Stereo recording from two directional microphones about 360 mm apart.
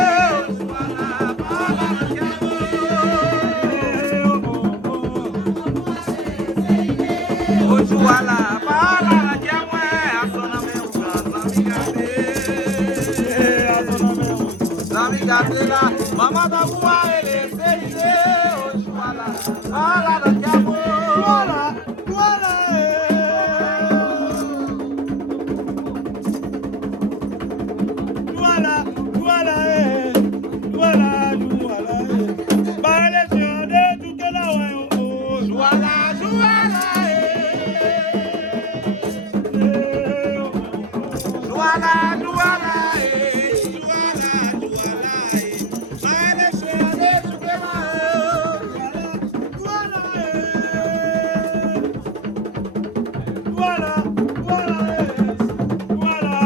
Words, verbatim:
Mama da rua ele sei Deus fala fala de amor fala fala fala fala fala vale de tu que la oh fala fala fala fala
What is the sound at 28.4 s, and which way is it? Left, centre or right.
Music, left.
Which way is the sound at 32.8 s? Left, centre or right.
Left.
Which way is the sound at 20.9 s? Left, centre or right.
Centre.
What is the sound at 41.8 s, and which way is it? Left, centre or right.
Music, centre.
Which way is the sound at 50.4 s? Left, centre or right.
Right.